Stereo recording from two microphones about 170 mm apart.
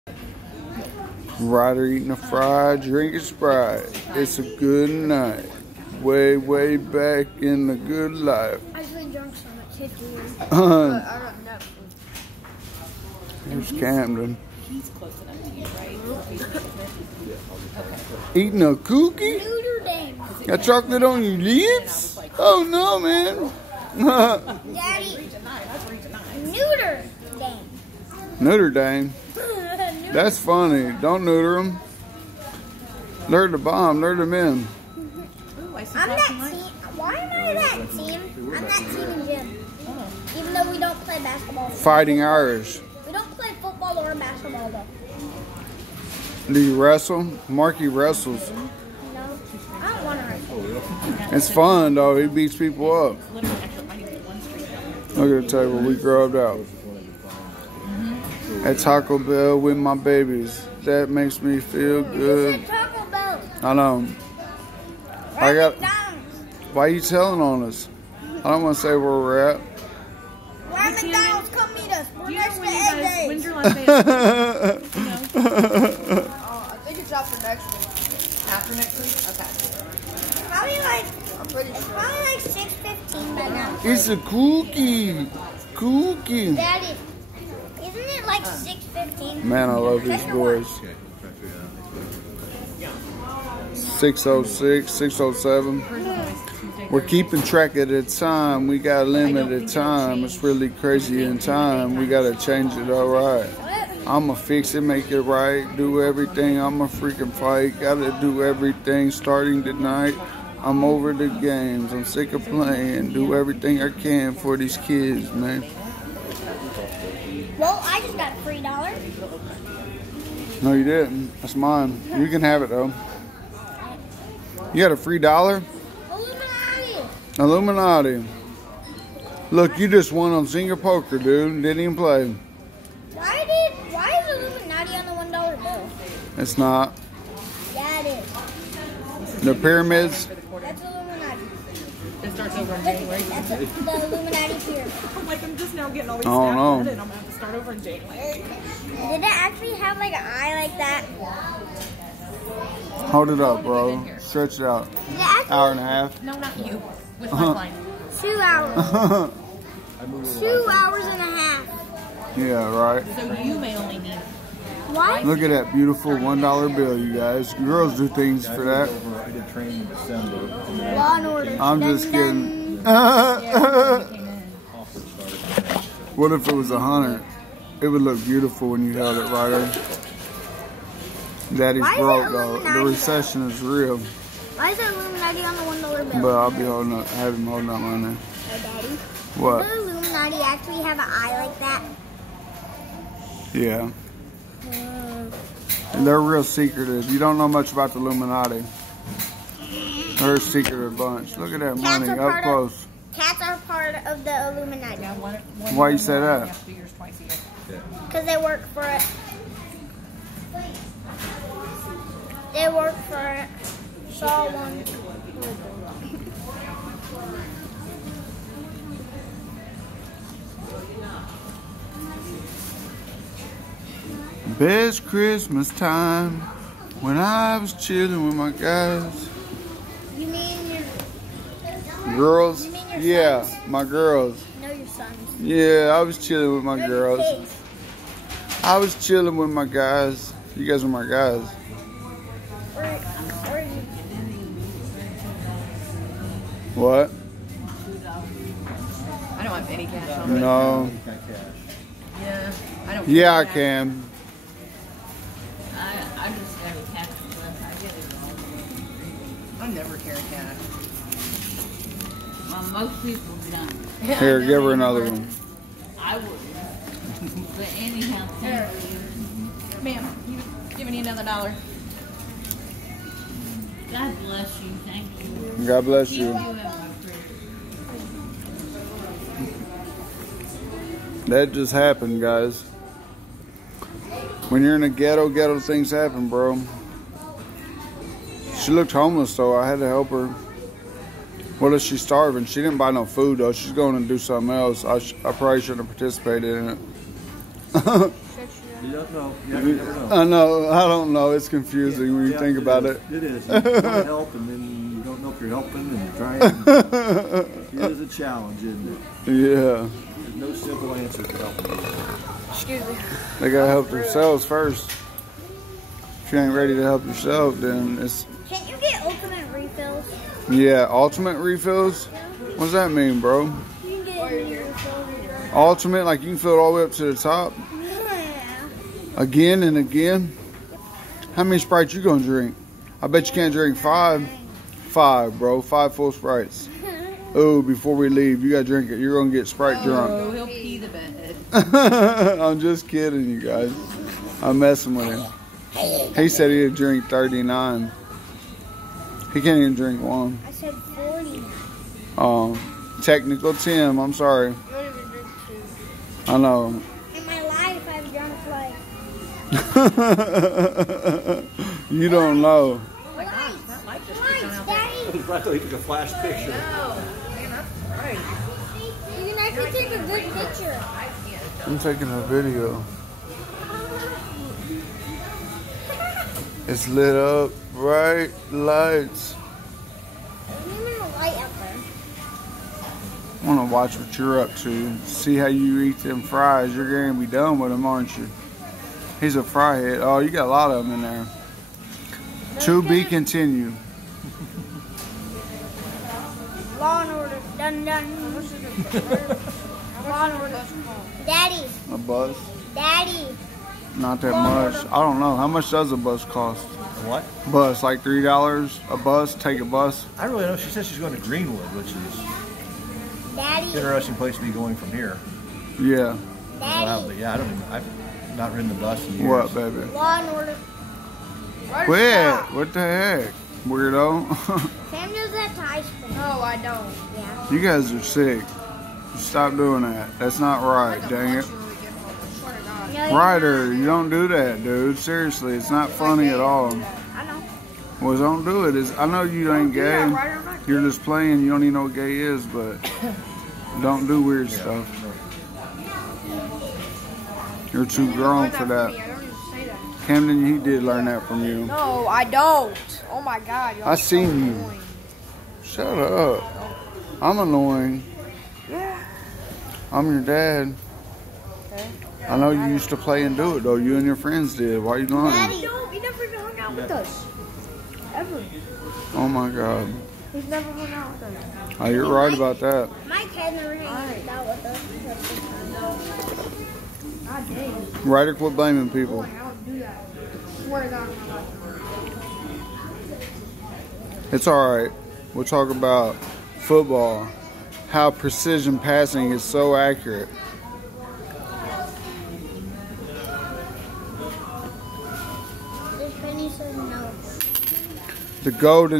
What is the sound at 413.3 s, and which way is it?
A child's voice, 10° right (ahead or behind).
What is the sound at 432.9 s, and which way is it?
Speech, 5° right (ahead or behind).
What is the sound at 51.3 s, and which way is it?
A man's voice, centre (ahead or behind).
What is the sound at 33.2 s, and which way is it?
Speech, 5° right (ahead or behind).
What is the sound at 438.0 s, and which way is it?
Speech, 5° left (ahead or behind).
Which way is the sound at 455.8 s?
10° right (ahead or behind).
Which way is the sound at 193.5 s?
15° right (ahead or behind).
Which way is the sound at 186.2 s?
15° right (ahead or behind).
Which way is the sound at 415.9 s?
Centre (ahead or behind).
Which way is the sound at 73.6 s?
Centre (ahead or behind).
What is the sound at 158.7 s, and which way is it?
Speech, 20° right (ahead or behind).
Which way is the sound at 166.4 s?
20° right (ahead or behind).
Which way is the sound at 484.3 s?
5° right (ahead or behind).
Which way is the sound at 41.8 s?
5° right (ahead or behind).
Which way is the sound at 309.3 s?
5° right (ahead or behind).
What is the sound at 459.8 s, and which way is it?
Speech, 10° right (ahead or behind).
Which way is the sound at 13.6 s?
10° right (ahead or behind).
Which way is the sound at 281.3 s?
10° right (ahead or behind).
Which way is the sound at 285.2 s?
5° right (ahead or behind).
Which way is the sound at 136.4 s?
Centre (ahead or behind).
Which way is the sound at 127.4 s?
Centre (ahead or behind).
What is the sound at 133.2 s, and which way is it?
Children playing, 20° left (ahead or behind).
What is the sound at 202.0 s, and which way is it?
Speech, 10° right (ahead or behind).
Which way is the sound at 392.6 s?
Centre (ahead or behind).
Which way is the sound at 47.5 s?
5° right (ahead or behind).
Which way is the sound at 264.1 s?
Centre (ahead or behind).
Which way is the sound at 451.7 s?
5° left (ahead or behind).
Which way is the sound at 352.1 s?
5° left (ahead or behind).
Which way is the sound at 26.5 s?
15° left (ahead or behind).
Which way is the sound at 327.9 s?
15° left (ahead or behind).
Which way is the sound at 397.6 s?
10° right (ahead or behind).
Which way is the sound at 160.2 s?
20° left (ahead or behind).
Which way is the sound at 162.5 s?
20° right (ahead or behind).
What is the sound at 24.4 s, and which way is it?
A child's voice, 25° right (ahead or behind).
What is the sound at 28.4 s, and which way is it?
Speech, 5° right (ahead or behind).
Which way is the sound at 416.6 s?
10° right (ahead or behind).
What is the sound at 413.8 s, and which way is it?
Speech, 5° left (ahead or behind).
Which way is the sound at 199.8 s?
10° left (ahead or behind).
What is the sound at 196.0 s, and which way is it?
Speech, 15° right (ahead or behind).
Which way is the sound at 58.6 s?
5° right (ahead or behind).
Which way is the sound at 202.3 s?
10° left (ahead or behind).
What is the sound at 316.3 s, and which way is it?
Speech, centre (ahead or behind).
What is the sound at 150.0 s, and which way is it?
A woman's voice, centre (ahead or behind).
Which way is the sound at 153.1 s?
25° right (ahead or behind).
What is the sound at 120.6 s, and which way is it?
A man's voice, centre (ahead or behind).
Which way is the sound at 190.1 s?
15° left (ahead or behind).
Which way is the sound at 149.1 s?
15° left (ahead or behind).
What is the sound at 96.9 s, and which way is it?
Speech, centre (ahead or behind).